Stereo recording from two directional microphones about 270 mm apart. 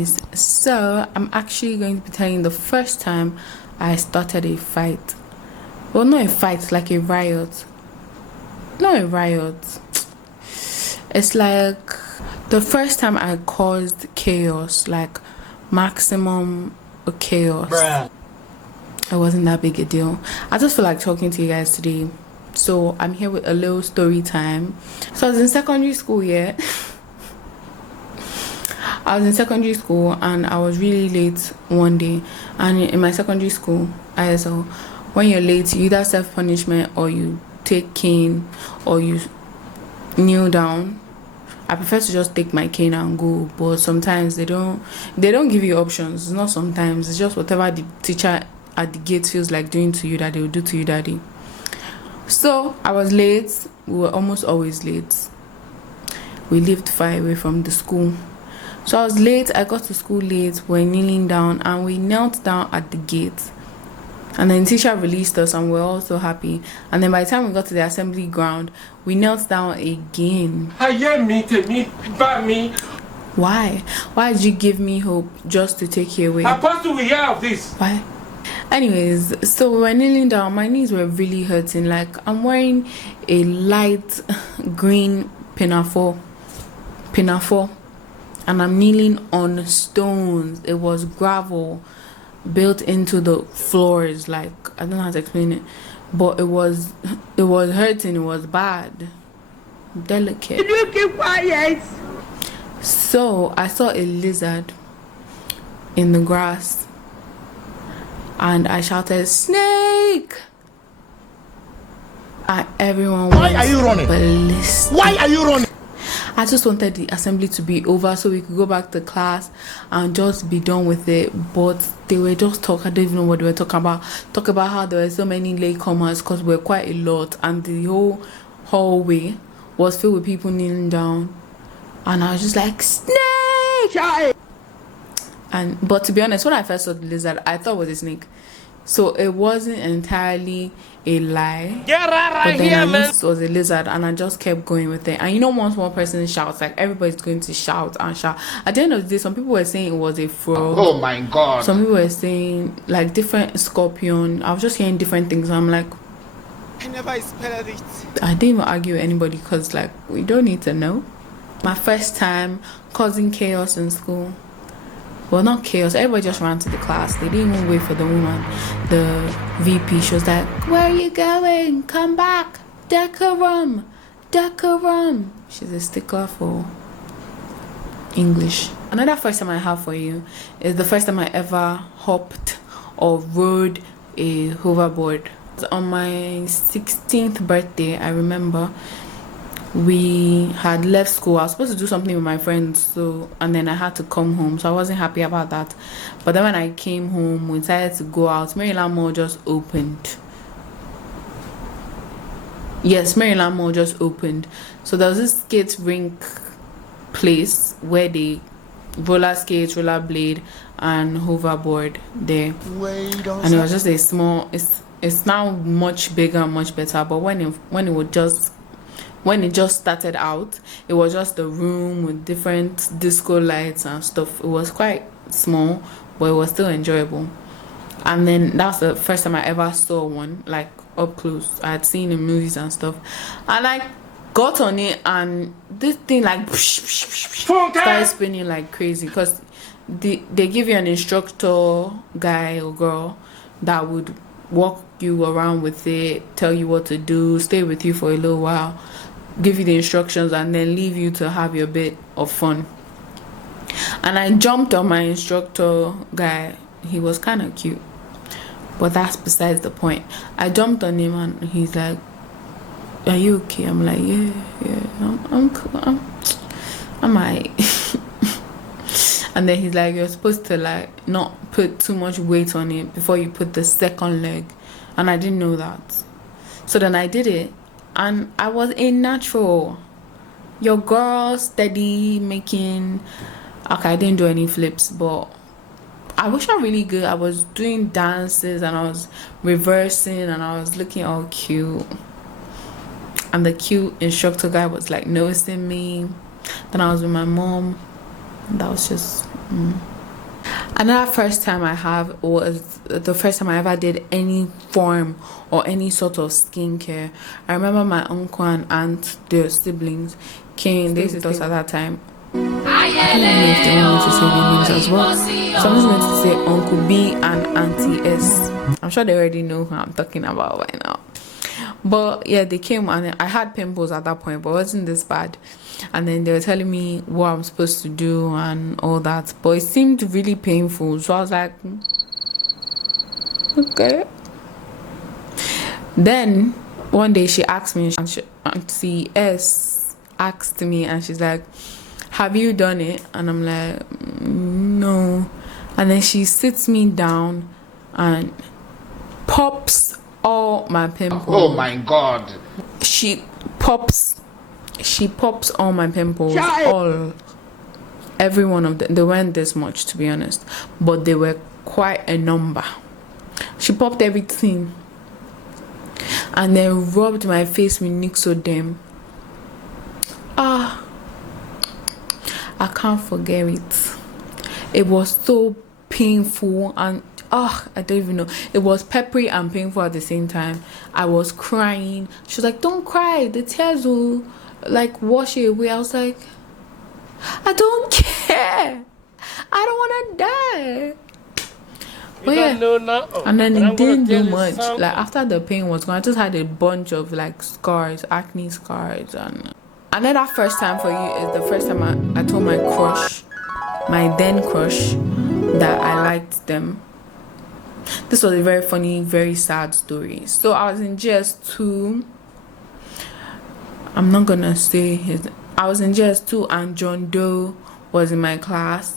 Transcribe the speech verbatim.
So I'm actually going to be telling the first time I started a fight. Well, not a fight, like a riot. Not a riot. It's like the first time I caused chaos, like maximum chaos. Bruh. It wasn't that big a deal. I just feel like talking to you guys today. So I'm here with a little story time. So I was in secondary school, yeah. I was in secondary school and I was really late one day. And in my secondary school, I S L, when you're late, you either self punishment or you take cane or you kneel down. I prefer to just take my cane and go, but sometimes they don't they don't give you options. It's not sometimes, it's just whatever the teacher at the gate feels like doing to you that they will do to you, daddy. So I was late. We were almost always late. We lived far away from the school. So I was late. I got to school late. We're kneeling down and we knelt down at the gate. And then the teacher released us and we we're all so happy. And then by the time we got to the assembly ground, we knelt down again. Why? Why did you give me hope just to take you away? Apostle, we hear of this. Why? Anyways, so we were kneeling down. My knees were really hurting. Like, I'm wearing a light green pinafore. Pinafore. And I'm kneeling on stones. It was gravel built into the floors. Like, I don't know how to explain it, but it was it was hurting. It was bad, delicate. Did you keep quiet? So I saw a lizard in the grass and I shouted, "Snake!" And everyone went Why are you running? ballistic. Why are you running? I just wanted the assembly to be over so we could go back to class and just be done with it. But they were just talking. I don't even know what they were talking about. Talk about how there were so many latecomers because we were quite a lot. And the whole hallway was filled with people kneeling down. And I was just like, "Snake!" And But to be honest, when I first saw the lizard, I thought it was a snake. So it wasn't entirely a lie. Get right, right but then here, I man. It was a lizard and I just kept going with it. And you know, once one person shouts, like everybody's going to shout and shout. At the end of the day, some people were saying it was a frog. Oh my god. Some people were saying like different scorpion. I was just hearing different things. I'm like, I didn't even argue with anybody because like we don't need to know. My first time causing chaos in school. Well, not chaos. Everybody just ran to the class. They didn't even wait for the woman, the V P. She was like, "Where are you going? Come back. Decorum. Decorum." She's a stickler for English. Another first time I have for you is the first time I ever hopped or rode a hoverboard. On my sixteenth birthday, I remember we had left school. I was supposed to do something with my friends, so and then I had to come home, so I wasn't happy about that. But then when I came home, we decided to go out. Maryland Mall just opened. Yes, Maryland Mall just opened. So there was this skate rink place where they roller skate, roller blade, and hoverboard there. Wait, and it was just a small. It's it's now much bigger, much better. But when it when it was just when it just started out, it was just a room with different disco lights and stuff. It was quite small, but it was still enjoyable. And then that's the first time I ever saw one, like up close. I had seen in movies and stuff, and I got on it, and this thing like started spinning like crazy, because they, they give you an instructor guy or girl that would walk you around with it, tell you what to do, stay with you for a little while, give you the instructions, and then leave you to have your bit of fun. And I jumped on my instructor guy. He was kind of cute, but that's besides the point. I jumped on him, and he's like, "Are you okay?" I'm like, "Yeah, yeah, I'm, I'm, I'm, I'm alright." And then he's like, "You're supposed to like not put too much weight on it before you put the second leg," and I didn't know that. So then I did it, and I was a natural. Your girl steady making. Okay, I didn't do any flips, but I wish I really good. I was doing dances, and I was reversing, and I was looking all cute. And the cute instructor guy was like noticing me. Then I was with my mom. That was just mm. Another first time I have was the first time I ever did any form or any sort of skincare. I remember my uncle and aunt, their siblings, came. They with us at that time. I don't know if they want me to say their names as well, so I'm just going to say Uncle B and Auntie S. I'm sure they already know who I'm talking about right now. But yeah, they came, and I had pimples at that point, but it wasn't this bad. And then they were telling me what I'm supposed to do and all that, but it seemed really painful. So I was like, okay. Then one day she asked me, and she, Auntie S asked me, and she's like, "Have you done it?" And I'm like, no. And then she sits me down and pops all my pimples. Oh my god. She pops she pops all my pimples. All every one of them. They weren't this much, to be honest, but they were quite a number. She popped everything and then rubbed my face with Nixodem. Ah, I can't forget it. It was so painful, and oh, I don't even know. It was peppery and painful at the same time. I was crying. She was like, "Don't cry. The tears will like wash it away." I was like, I don't care. I don't want to die. But yeah, and then it didn't do much. Like after the pain was gone, I just had a bunch of like scars, acne scars, and and then that first time for you is the first time I, I told my crush, my then crush, that I liked them. This was a very funny, very sad story. So I was in G S two. I'm not gonna say his. I was in G S two, and John Doe was in my class.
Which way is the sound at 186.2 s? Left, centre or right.
Centre.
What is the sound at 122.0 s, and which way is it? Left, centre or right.
Speech, centre.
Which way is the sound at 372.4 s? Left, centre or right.
Centre.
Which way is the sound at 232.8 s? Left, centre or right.
Centre.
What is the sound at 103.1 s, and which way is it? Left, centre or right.
Speech, centre.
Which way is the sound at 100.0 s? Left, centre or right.
Centre.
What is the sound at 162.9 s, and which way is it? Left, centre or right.
Speech, centre.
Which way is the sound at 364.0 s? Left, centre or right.
Centre.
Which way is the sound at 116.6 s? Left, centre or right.
Centre.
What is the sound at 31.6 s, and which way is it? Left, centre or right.
Speech, centre.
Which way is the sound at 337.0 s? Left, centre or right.
Centre.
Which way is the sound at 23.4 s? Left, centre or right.
Centre.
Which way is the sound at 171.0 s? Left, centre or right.
Centre.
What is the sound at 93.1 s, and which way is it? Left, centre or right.
Speech, centre.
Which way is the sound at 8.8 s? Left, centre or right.
Centre.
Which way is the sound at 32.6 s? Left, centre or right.
Centre.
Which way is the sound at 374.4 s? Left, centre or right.
Centre.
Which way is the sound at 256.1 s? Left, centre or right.
Centre.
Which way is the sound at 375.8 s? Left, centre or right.
Centre.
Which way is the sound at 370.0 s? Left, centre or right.
Centre.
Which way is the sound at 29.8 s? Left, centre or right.
Left.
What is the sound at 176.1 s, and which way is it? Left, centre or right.
Speech, left.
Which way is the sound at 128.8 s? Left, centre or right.
Left.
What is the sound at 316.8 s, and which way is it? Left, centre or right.
Music, centre.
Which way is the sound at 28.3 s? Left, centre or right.
Centre.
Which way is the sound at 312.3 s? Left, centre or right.
Centre.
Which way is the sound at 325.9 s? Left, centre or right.
Centre.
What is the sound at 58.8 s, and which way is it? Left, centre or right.
A woman's voice, centre.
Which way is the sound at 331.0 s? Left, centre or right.
Centre.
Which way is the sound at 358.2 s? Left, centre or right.
Centre.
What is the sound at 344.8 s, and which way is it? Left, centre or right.
Speech, centre.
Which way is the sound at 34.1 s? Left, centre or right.
Centre.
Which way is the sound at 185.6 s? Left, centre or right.
Centre.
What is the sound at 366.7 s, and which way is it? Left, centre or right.
Speech, centre.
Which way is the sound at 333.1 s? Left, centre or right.
Centre.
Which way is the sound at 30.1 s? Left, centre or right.
Centre.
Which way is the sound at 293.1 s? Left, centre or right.
Centre.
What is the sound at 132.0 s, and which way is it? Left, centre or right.
Female singing, centre.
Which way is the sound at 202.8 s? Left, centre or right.
Centre.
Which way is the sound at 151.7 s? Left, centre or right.
Centre.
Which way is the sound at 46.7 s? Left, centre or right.
Centre.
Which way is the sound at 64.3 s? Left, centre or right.
Centre.